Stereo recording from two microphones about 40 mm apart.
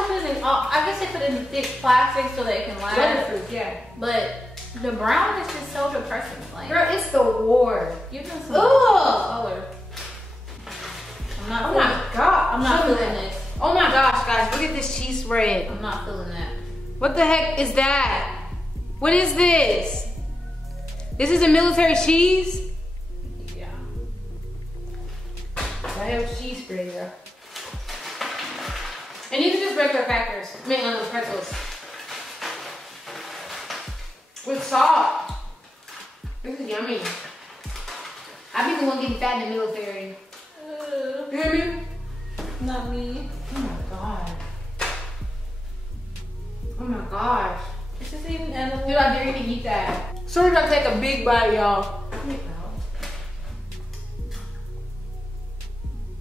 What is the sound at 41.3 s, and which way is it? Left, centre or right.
A woman's voice, centre.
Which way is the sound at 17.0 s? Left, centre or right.
Left.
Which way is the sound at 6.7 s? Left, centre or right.
Centre.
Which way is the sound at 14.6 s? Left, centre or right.
Centre.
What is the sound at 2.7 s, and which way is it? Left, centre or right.
A woman's voice, centre.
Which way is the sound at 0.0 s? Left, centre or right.
Centre.